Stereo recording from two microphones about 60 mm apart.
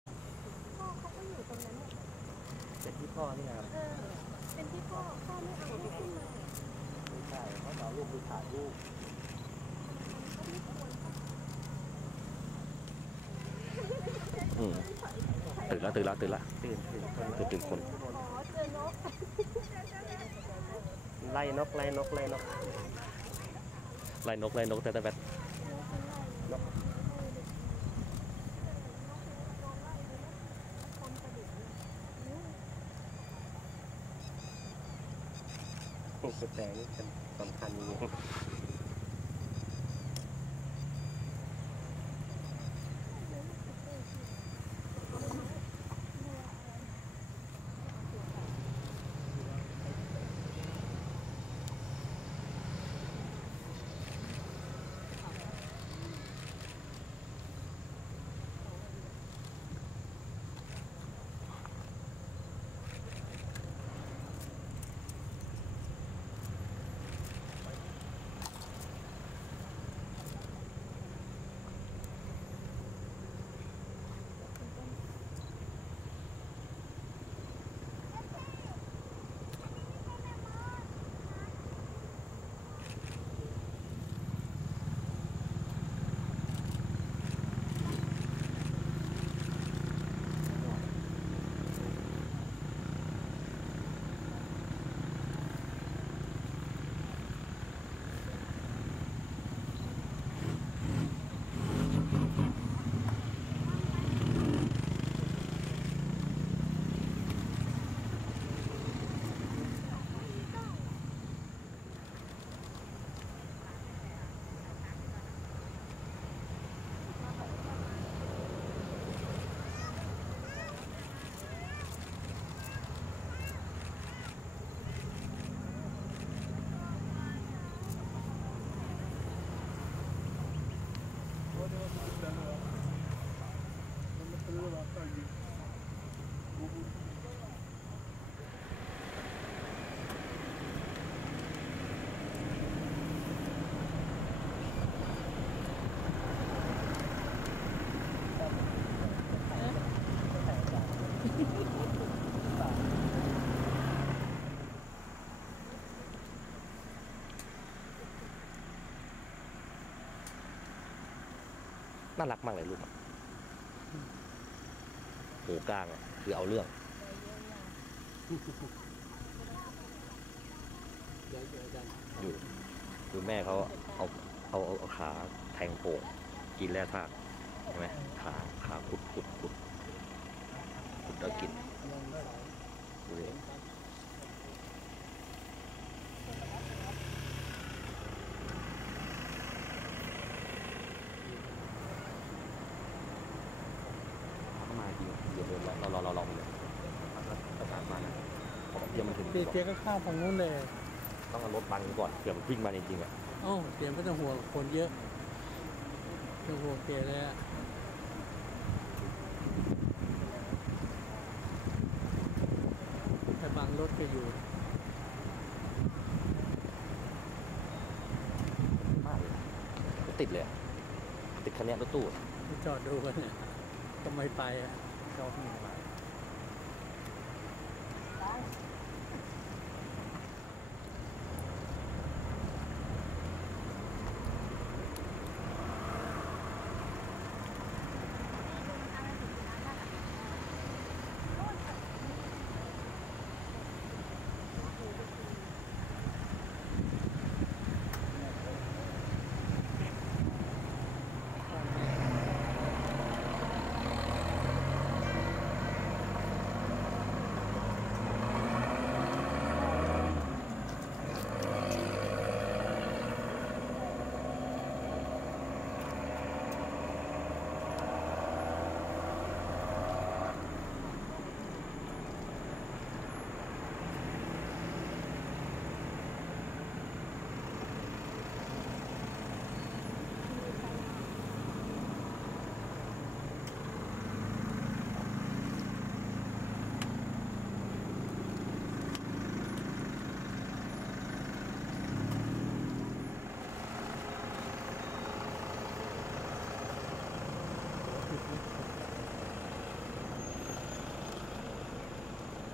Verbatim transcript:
พ่อเขาก็อยู่ตรงนั้นเป็นที่พ่อนี่ครับเออเป็นที่พ่อพ่อไม่เอาลูกขึ้นมาไม่ใช่เขาเอาลูกไปถ่ายรูปเขาไม่ควรอืมตื่นแล้วตื่นแล้วตื่นแล้วตื่นตื่นตื่นคนเจอนกไล่นกไล่นกไล่นกไล่นกไล่นกแต่แต่แบบนกสุดแดงนี่เป็นสำคัญจริงน่ารักมากเลยลูกหูกลางอ่ะคือเอาเรื่อง ดูดูแม่เขาเอาเอาเอาขาแทงโป่งกินแร่ธาตุใช่ไหมขาขาขุดขุดขุดขุดแล้วกินดูเลยเข้ามาดีเดี๋ยวเดินเราเราเราลองเลยประสานมานะเดี๋ยวมันถึงเจ๊ก็ข้ามฝั่งนู้นเลยต้องเอารถบังก่อนเผื่อมันวิ่งมาจริงๆอ่ะโอ้เสียงก็จะหัวคนเยอะจะหัวเกเลยอ่ะแต่บังรถก็อยู่มากเลยติดเลยติดคันนี้รถตู้ที่จอดดูกันเนี่ยทำไมไปอ่ะชอบนี่มา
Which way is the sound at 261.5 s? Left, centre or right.
Right.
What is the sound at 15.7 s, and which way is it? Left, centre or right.
Speech, centre.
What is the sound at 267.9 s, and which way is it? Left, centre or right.
Vehicle, right.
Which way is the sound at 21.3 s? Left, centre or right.
Right.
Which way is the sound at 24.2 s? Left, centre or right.
Centre.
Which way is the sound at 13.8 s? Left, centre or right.
Right.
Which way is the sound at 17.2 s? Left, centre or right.
Centre.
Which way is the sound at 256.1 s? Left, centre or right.
Right.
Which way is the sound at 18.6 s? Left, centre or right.
Right.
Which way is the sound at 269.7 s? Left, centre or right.
Right.